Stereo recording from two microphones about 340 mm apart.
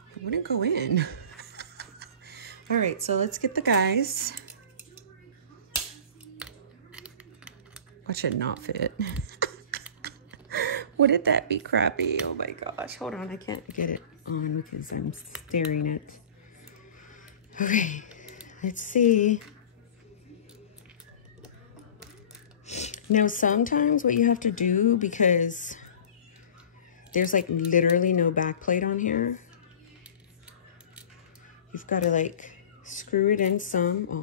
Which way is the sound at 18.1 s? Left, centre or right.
Left.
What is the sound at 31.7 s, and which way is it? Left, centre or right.
Speech, left.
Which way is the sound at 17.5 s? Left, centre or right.
Left.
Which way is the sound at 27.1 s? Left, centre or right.
Left.